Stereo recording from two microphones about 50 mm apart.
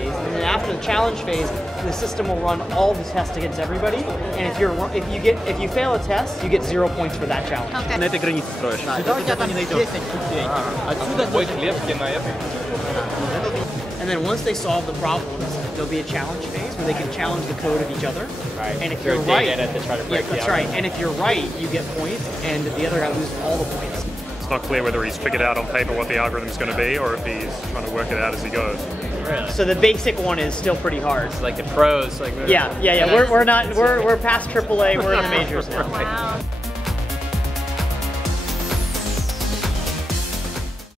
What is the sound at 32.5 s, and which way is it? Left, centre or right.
Speech, left.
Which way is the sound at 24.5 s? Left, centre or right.
Centre.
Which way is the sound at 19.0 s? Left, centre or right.
Centre.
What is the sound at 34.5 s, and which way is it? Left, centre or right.
Speech, left.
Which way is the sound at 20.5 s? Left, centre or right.
Centre.